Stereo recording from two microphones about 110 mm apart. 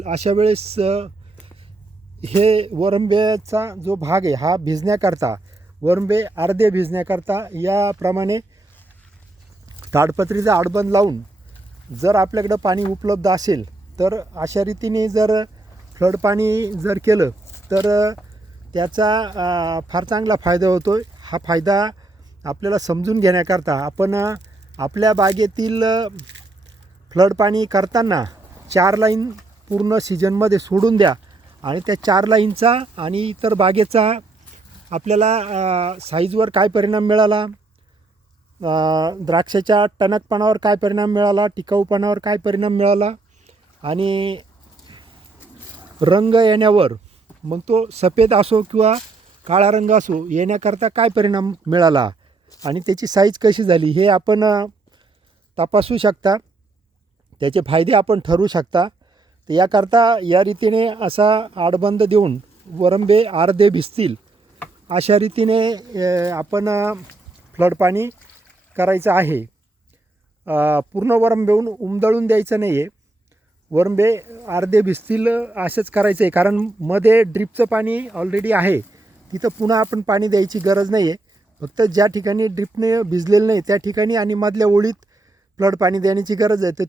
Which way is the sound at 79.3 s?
35° right (ahead or behind).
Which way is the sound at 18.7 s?
45° right (ahead or behind).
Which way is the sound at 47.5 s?
70° right (ahead or behind).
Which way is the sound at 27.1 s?
35° right (ahead or behind).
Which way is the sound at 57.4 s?
50° right (ahead or behind).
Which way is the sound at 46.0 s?
50° right (ahead or behind).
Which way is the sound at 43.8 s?
55° right (ahead or behind).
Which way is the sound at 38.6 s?
45° right (ahead or behind).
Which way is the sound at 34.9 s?
90° right.